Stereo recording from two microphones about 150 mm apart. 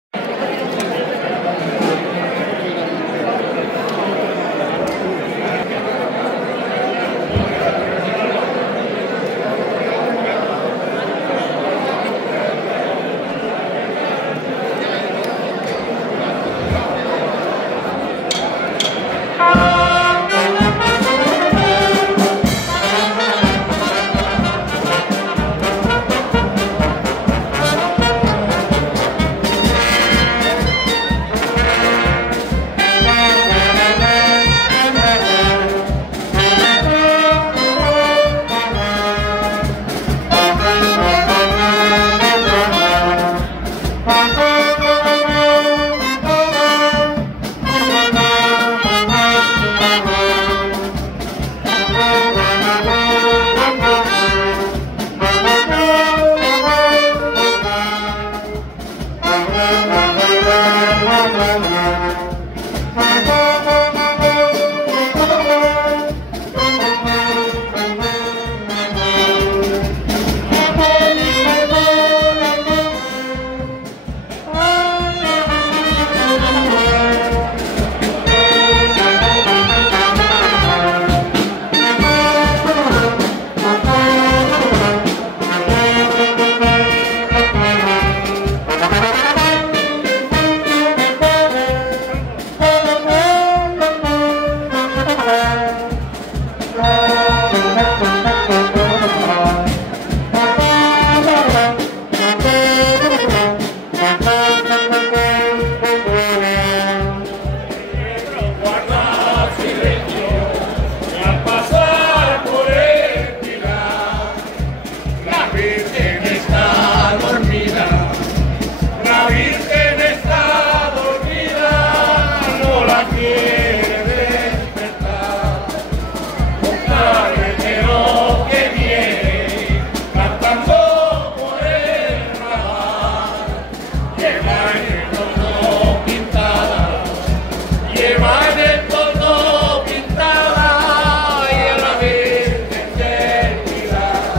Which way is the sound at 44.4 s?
Centre (ahead or behind).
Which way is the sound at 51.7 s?
5° left (ahead or behind).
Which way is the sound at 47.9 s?
Centre (ahead or behind).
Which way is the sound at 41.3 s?
10° right (ahead or behind).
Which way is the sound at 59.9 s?
15° left (ahead or behind).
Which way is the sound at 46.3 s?
5° right (ahead or behind).